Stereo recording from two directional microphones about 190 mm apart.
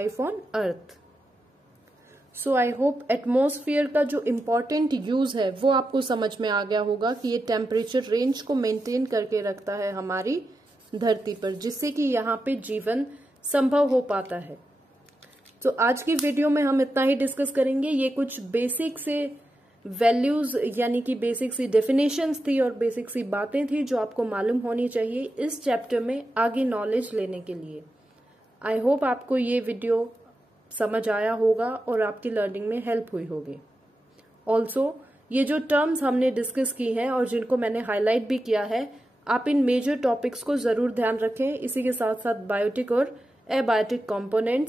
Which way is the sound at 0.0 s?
10° right (ahead or behind).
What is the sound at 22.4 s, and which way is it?
A woman's voice, 10° right (ahead or behind).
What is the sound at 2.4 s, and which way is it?
A woman's voice, 10° right (ahead or behind).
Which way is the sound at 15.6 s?
15° right (ahead or behind).